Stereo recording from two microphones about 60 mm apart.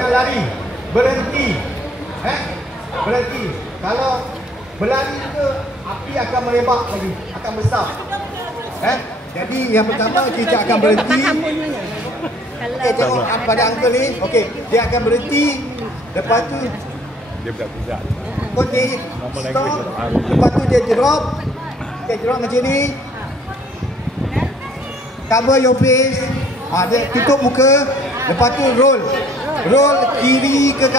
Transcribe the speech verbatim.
Lari, berhenti, eh, berhenti. Kalau berlari ke, api akan merebak lagi, akan besar. Eh, jadi yang pertama kita akan berhenti. Okey, tengok pada uncle ni. Okey, dia akan berhenti. Lepas tu dia bergerak. Okey, stop. Lepas tu dia drop. Dia drop macam ni. Cover your face. Ha, dia tutup muka. Lepas tu roll. Roll kiri ke kanan.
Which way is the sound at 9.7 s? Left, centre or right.
Left.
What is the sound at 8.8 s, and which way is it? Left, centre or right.
Speech, left.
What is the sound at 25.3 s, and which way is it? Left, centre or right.
A man's voice, left.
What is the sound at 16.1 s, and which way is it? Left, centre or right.
A man's voice, left.